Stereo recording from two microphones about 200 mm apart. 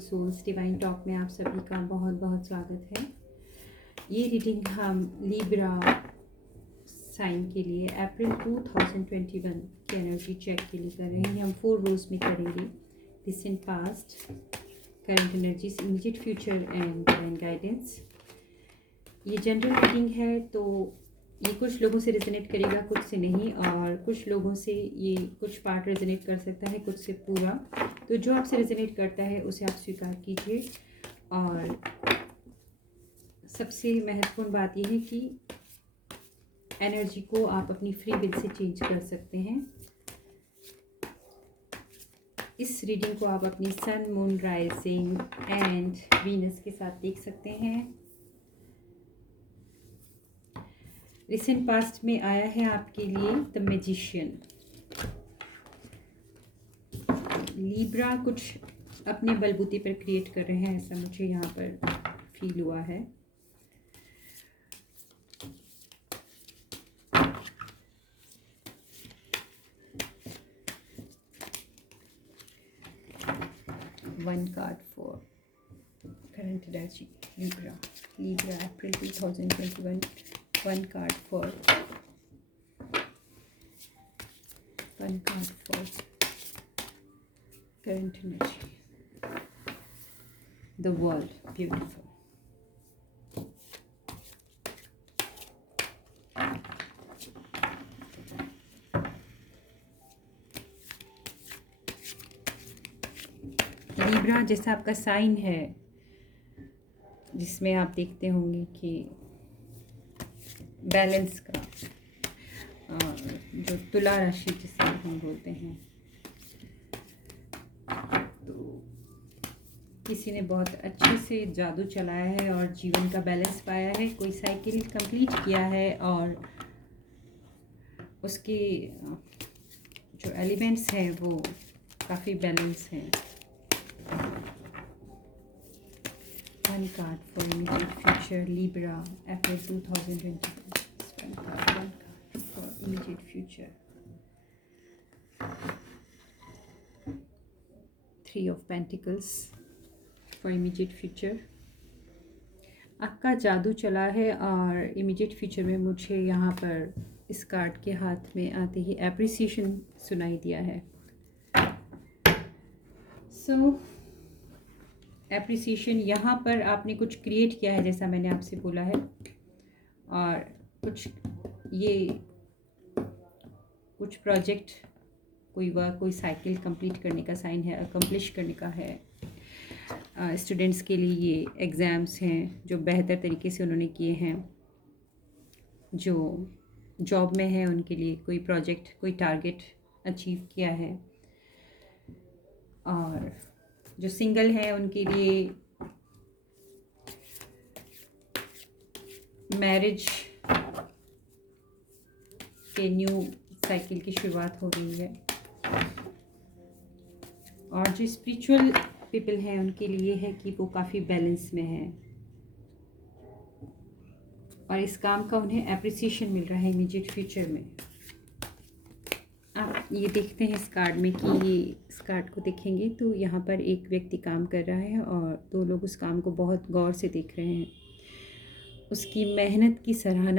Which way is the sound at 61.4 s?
25° left (ahead or behind).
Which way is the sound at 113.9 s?
60° left (ahead or behind).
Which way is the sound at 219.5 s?
50° left (ahead or behind).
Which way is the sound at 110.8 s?
35° left (ahead or behind).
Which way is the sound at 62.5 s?
45° left (ahead or behind).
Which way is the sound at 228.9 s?
30° left (ahead or behind).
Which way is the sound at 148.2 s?
45° left (ahead or behind).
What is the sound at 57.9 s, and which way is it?
Speech, 50° left (ahead or behind).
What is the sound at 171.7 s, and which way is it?
Speech, 55° left (ahead or behind).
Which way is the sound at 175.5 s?
55° left (ahead or behind).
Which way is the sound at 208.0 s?
55° left (ahead or behind).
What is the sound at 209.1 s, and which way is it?
A woman's voice, 40° left (ahead or behind).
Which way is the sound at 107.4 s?
35° left (ahead or behind).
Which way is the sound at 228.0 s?
35° left (ahead or behind).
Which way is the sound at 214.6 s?
40° left (ahead or behind).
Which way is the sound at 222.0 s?
40° left (ahead or behind).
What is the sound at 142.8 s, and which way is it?
Speech, 20° left (ahead or behind).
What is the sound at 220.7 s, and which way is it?
Speech, 55° left (ahead or behind).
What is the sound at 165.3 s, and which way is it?
Speech, 55° left (ahead or behind).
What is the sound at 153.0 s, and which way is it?
A woman's voice, 55° left (ahead or behind).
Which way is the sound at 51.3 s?
45° left (ahead or behind).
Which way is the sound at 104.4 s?
45° left (ahead or behind).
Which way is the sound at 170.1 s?
55° left (ahead or behind).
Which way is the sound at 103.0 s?
40° left (ahead or behind).